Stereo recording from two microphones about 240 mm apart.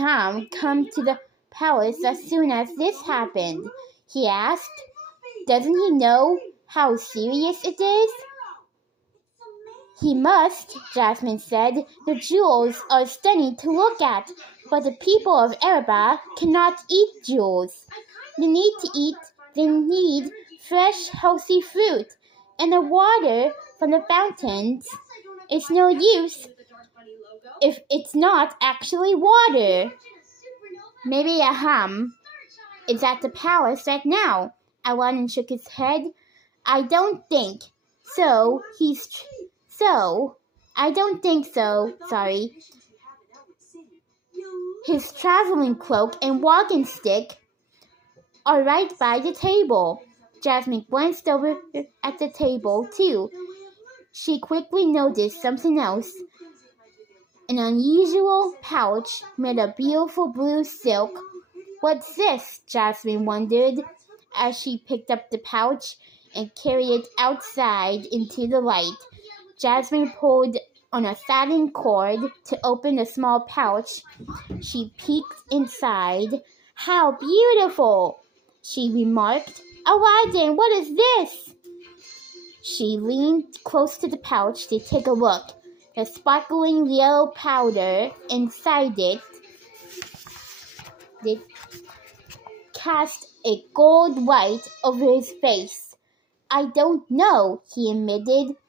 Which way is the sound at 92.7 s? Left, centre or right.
Right.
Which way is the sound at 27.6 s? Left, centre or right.
Right.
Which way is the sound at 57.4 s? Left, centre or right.
Centre.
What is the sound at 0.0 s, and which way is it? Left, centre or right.
A woman's voice, centre.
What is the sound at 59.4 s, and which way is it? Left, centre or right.
A woman's voice, centre.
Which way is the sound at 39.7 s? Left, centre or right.
Centre.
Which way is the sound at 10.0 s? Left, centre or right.
Centre.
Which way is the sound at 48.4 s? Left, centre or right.
Centre.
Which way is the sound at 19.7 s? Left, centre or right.
Centre.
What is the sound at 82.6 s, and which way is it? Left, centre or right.
Speech, centre.